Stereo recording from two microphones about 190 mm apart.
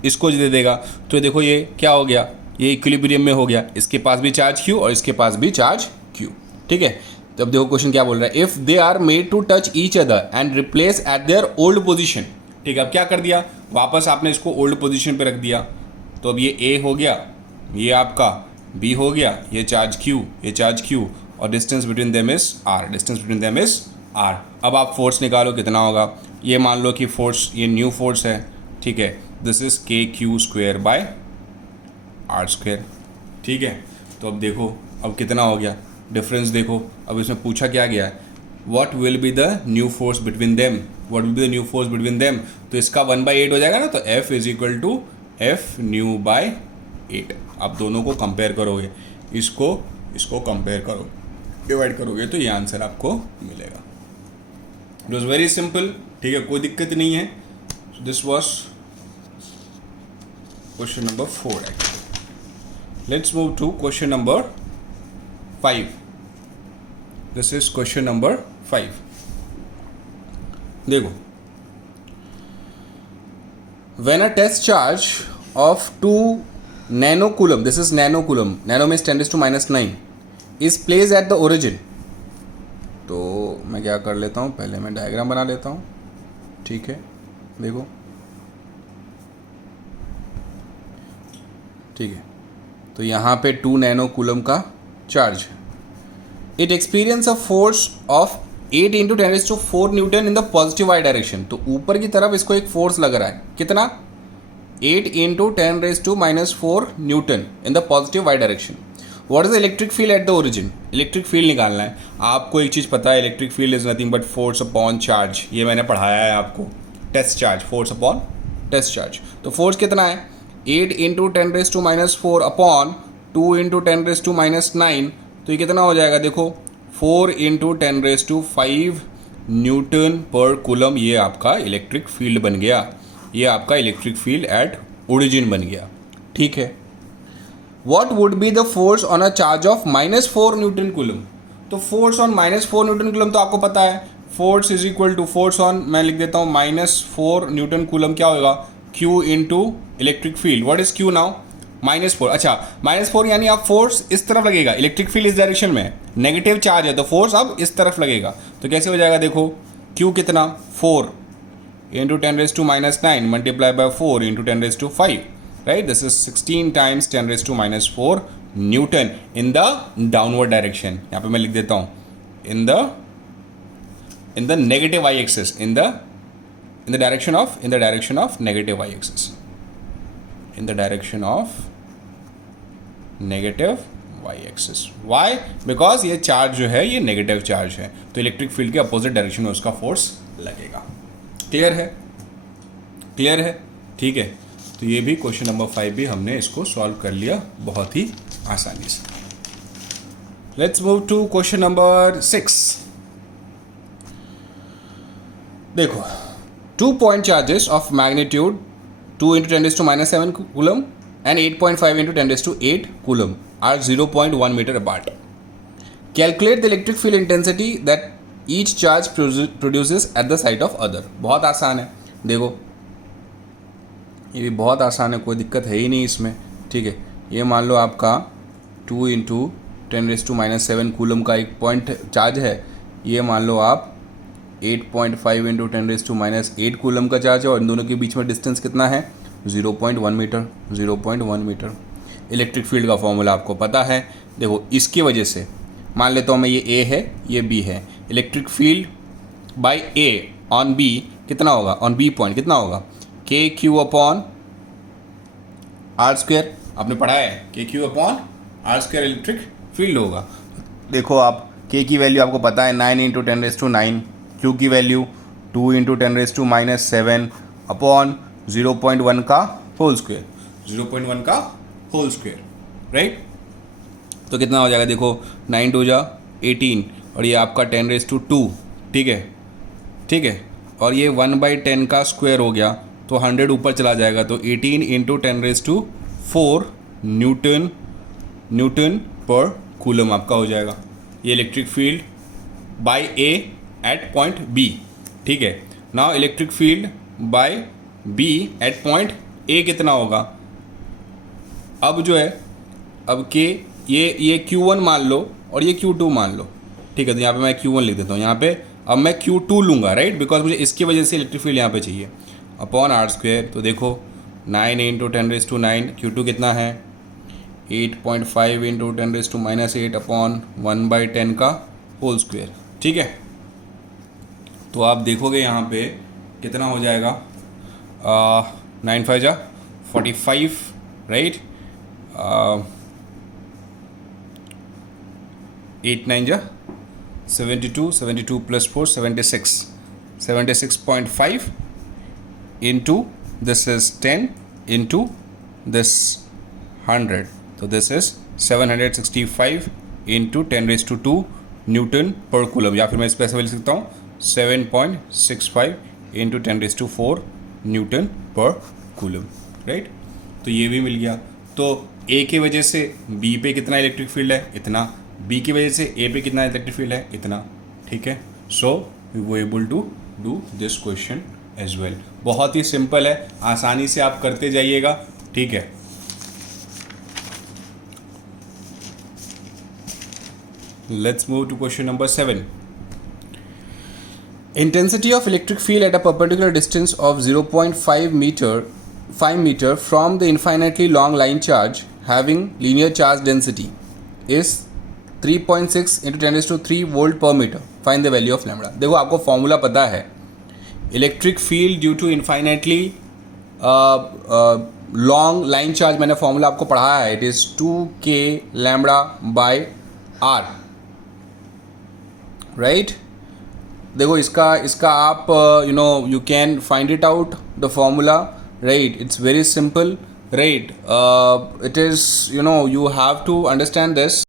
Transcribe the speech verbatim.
इसको दे देगा। तो देखो ये क्या हो गया, ये इक्विलिब्रियम में हो गया, इसके पास भी चार्ज Q और इसके पास भी चार्ज Q, ठीक है। तो अब देखो क्वेश्चन क्या बोल रहा है, if they are made to touch each other and replace eight their old position, ठीक है। अब क्या कर दिया, वापस आपने इसको ओल्ड पोजिशन पे रख दिया। तो अब ये A हो गया, ये आपका B हो गया, ये चार्ज Q, ये चार्ज Q और distance between them is R, distance between them is R। अब आप फोर्स निकालो कितना होगा, ये मान लो कि फोर्स, ये न्यू फोर्स है, ठीक है, दिस इज के Q square by are square, ठीक है। तो अब देखो अब कितना हो गया डिफरेंस, देखो अब इसमें पूछा क्या गया है, what will be the new force between them, what will be the new force between them. तो इसका वन बाई एट हो जाएगा ना, तो F is equal to F new by eight. आप दोनों को कंपेयर करोगे, इसको इसको कंपेयर करो, डिवाइड करोगे तो ये आंसर आपको मिलेगा। इट वॉज वेरी सिंपल, ठीक है, कोई दिक्कत नहीं है। So this was question number four actually. Let's move to question number five. This is question number five. देखो, when a test charge of to nano coulomb, this is nano coulomb, nano में ten to minus nine, is place at the origin. तो मैं क्या कर लेता हूँ, पहले मैं डायग्राम बना लेता हूँ, ठीक है। देखो, ठीक है, तो यहाँ पे टू नैनो कूलम का चार्ज है। It experience a force of eight into ten to four Newton in the positive Y direction. तो ऊपर की तरफ इसको एक फोर्स लग रहा है, कितना, eight into ten raise to minus four Newton in the positive Y direction. What is the electric field at the origin. Electric field निकालना है आपको। एक चीज़ पता है, electric field is nothing but force upon charge. ये मैंने पढ़ाया है आपको, test charge, force upon test charge. तो फोर्स कितना है, eight into ten raise to minus four upon two into ten raise to minus nine. तो ये कितना हो जाएगा, देखो four into ten raise to five Newton पर कूलम। ये आपका इलेक्ट्रिक फील्ड बन गया, ये आपका इलेक्ट्रिक फील्ड एट ओरिजिन बन गया, ठीक है। What would be the force on a charge of minus four Newton coulomb. तो force on minus four Newton coulomb तो आपको पता है, force is equal to force on, मैं लिख देता हूँ माइनस फोर न्यूटन कूलम क्या होगा, Q into electric field. What is Q now, minus four. अच्छा, माइनस फोर यानी आप फोर्स इस तरफ लगेगा, इलेक्ट्रिक फील्ड इस डायरेक्शन में, नेगेटिव चार्ज है तो फोर्स अब इस तरफ लगेगा। तो कैसे हो जाएगा, देखो Q कितना, four into ten raise to minus nine multiply by four into ten raise to five, right, this is sixteen times ten raised to minus four Newton in the downward direction। यहाँ पे मैं लिख देता हूँ in the in the negative y axis, in the in the direction of in the direction of negative y axis, in the direction of negative y axis। why, because ये charge जो है ये नेगेटिव चार्ज है, तो electric field के opposite direction में उसका force लगेगा। क्लियर है, क्लियर है, ठीक है। तो ये भी क्वेश्चन नंबर फाइव भी हमने इसको सॉल्व कर लिया बहुत ही आसानी से। Let's move to question number six. देखो, two point charges of magnitude two into ten to minus seven coulomb and eight point five into ten to eight coulomb are zero point one metre apart. Calculate the electric field intensity that each charge produces at the site of other. बहुत आसान है, देखो ये भी बहुत आसान है, कोई दिक्कत है ही नहीं इसमें, ठीक है। ये मान लो आपका two into ten raise to minus seven coulomb का एक पॉइंट चार्ज है। ये मान लो आप eight point five into ten raise to minus eight coulomb का चार्ज है, और इन दोनों के बीच में डिस्टेंस कितना है, zero point one metre, zero point one metre. Electric field का फॉर्मूला आपको पता है। देखो इसकी वजह से मान लेता हूँ मैं, ये ए है, ये बी है, electric field bye A on B कितना होगा, ऑन बी पॉइंट कितना होगा, के क्यू अपॉन आर स्क्वायर। आपने पढ़ा है के Q upon are square electric field होगा। देखो आप के की वैल्यू आपको पता है nine into ten raise to nine, Q की value two into ten raise to minus seven upon zero point one का whole square, zero point one का होल स्क्वायर, राइट। तो कितना हो जाएगा, देखो नाइन टू जा एटीन, और ये आपका टेन रेज टू टू, ठीक है, ठीक है, और ये वन बाई टेन का स्क्वायर हो गया, तो हंड्रेड ऊपर चला जाएगा, तो eighteen into ten raise to four Newton Newton पर कूलम आपका हो जाएगा। ये इलेक्ट्रिक फील्ड बाय ए एट पॉइंट बी, ठीक है। Now electric field bye B eight point A कितना होगा, अब जो है, अब के ये ये क्यू वन मान लो और ये क्यू टू मान लो, ठीक है। तो यहाँ पे मैं क्यू वन लिख देता हूँ, यहाँ पे अब मैं क्यू टू लूँगा, राइट, बिकॉज मुझे इसकी वजह से इलेक्ट्रिक फील्ड यहाँ पे चाहिए, अपॉन आर स्क्वायर। तो देखो nine into ten raise to nine, Q to कितना है eight point five into ten raise to minus eight upon one by ten का होल स्क्वायर, ठीक है। तो आप देखोगे यहाँ पे कितना हो जाएगा, नाइन फाइव जा forty five, right, eight nine जा seventy two, seventy two plus four seventy six, seventy six point five into this is ten into this hundred, तो this is seven hundred sixty five into ten raise to to Newton पर coulomb, या फिर मैं इसको ऐसे लिख सकता हूँ seven point six five into ten raise to four Newton पर कूलम, राइट। तो ये भी मिल गया। तो ए की वजह से बी पे कितना इलेक्ट्रिक फील्ड है, इतना, बी की वजह से ए पे कितना इलेक्ट्रिक फील्ड है, इतना, ठीक है। सो वी वो able to do this question as well. बहुत ही सिंपल है, आसानी से आप करते जाइएगा, ठीक है। Let's move to question number seven. Intensity of electric field at a perpendicular distance of zero point five meter five meter from the infinitely long line charge having linear charge density is three point six into ten raised to three volt per meter. Find the value of lambda. देखो आपको formula पता है, electric field due to infinitely long line charge, मैंने formula आपको पढ़ाया है, it is to के lambda bye are, right. देखो इसका इसका आप you know you can find it out the formula, right, it's very simple, right, it is you know you have to understand this.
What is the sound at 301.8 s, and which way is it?
Speech, 40° right (ahead or behind).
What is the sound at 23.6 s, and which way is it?
Speech, 40° right (ahead or behind).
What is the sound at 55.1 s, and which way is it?
A man's voice, 40° right (ahead or behind).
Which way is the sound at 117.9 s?
40° right (ahead or behind).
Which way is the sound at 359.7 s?
45° right (ahead or behind).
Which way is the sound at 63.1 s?
35° right (ahead or behind).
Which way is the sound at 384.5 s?
35° right (ahead or behind).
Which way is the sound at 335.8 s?
50° right (ahead or behind).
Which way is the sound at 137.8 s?
25° right (ahead or behind).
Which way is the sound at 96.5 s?
30° right (ahead or behind).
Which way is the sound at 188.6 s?
40° right (ahead or behind).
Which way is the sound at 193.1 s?
35° right (ahead or behind).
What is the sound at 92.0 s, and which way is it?
Speech, 25° right (ahead or behind).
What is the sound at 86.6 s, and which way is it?
Speech, 20° right (ahead or behind).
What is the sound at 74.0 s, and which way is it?
Speech, 30° right (ahead or behind).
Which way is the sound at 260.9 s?
15° right (ahead or behind).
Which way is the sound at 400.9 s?
25° right (ahead or behind).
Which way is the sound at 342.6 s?
50° right (ahead or behind).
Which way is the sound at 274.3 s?
35° right (ahead or behind).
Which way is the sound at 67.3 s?
50° right (ahead or behind).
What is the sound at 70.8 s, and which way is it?
Speech, 30° right (ahead or behind).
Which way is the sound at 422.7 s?
30° right (ahead or behind).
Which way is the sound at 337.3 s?
40° right (ahead or behind).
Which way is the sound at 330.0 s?
45° right (ahead or behind).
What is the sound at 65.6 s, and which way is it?
A man's voice, 35° right (ahead or behind).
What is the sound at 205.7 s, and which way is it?
A man's voice, 25° right (ahead or behind).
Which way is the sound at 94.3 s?
25° right (ahead or behind).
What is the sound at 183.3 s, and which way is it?
Speech, 35° right (ahead or behind).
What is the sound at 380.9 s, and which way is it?
Speech, 40° right (ahead or behind).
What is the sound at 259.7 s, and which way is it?
Speech, 40° right (ahead or behind).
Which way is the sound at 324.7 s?
35° right (ahead or behind).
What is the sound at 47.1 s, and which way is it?
A man's voice, 45° right (ahead or behind).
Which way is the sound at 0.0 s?
40° right (ahead or behind).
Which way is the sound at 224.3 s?
25° right (ahead or behind).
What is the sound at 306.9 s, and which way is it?
A man's voice, 35° right (ahead or behind).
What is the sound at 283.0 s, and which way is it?
A man's voice, 45° right (ahead or behind).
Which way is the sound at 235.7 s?
20° right (ahead or behind).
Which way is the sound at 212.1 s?
25° right (ahead or behind).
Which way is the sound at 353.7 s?
45° right (ahead or behind).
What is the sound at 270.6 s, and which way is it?
A man's voice, 45° right (ahead or behind).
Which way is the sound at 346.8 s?
45° right (ahead or behind).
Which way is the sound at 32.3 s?
40° right (ahead or behind).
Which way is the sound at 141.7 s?
40° right (ahead or behind).